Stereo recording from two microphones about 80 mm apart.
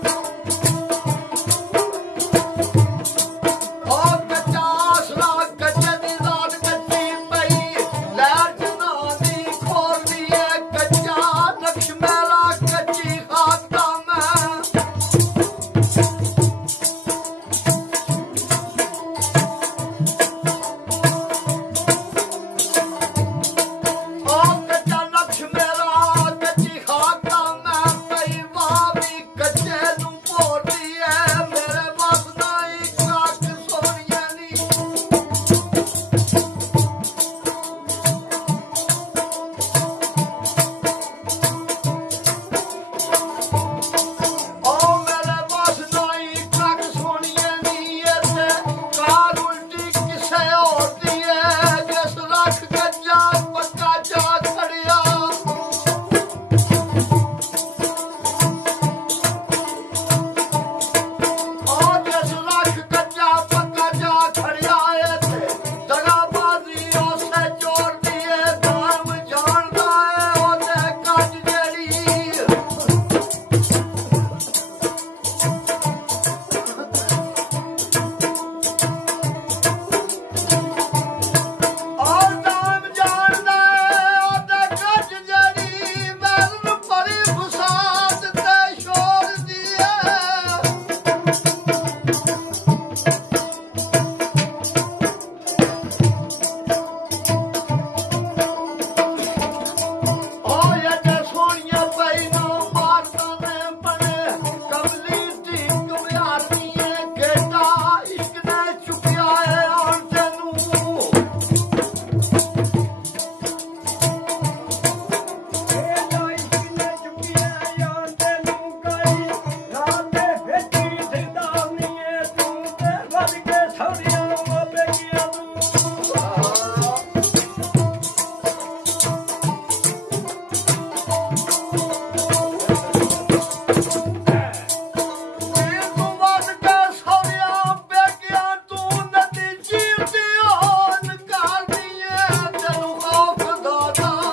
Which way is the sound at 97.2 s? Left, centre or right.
Left.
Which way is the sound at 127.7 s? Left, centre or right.
Right.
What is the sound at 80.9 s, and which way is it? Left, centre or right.
Music, left.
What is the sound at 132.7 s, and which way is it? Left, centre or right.
Music, right.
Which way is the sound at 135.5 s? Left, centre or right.
Centre.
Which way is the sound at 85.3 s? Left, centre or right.
Centre.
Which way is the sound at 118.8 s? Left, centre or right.
Left.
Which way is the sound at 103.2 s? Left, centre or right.
Left.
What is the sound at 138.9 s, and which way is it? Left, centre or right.
Music, right.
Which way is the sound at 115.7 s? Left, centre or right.
Left.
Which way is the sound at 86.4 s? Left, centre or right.
Centre.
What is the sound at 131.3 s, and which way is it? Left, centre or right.
Music, centre.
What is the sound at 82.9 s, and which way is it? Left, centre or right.
Music, centre.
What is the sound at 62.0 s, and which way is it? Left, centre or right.
Music, centre.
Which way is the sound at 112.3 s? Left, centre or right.
Centre.